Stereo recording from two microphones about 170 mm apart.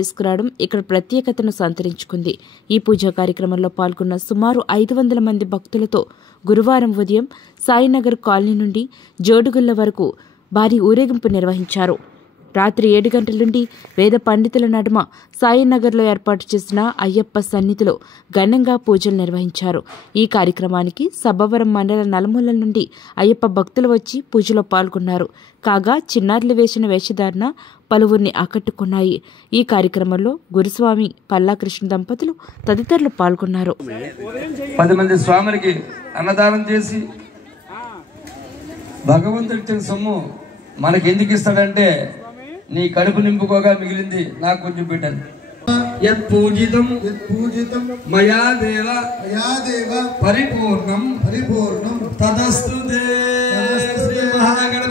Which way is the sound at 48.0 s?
70° left (ahead or behind).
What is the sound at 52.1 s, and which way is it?
Music, 50° left (ahead or behind).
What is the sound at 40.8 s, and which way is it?
A man's voice, 20° right (ahead or behind).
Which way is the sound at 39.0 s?
20° right (ahead or behind).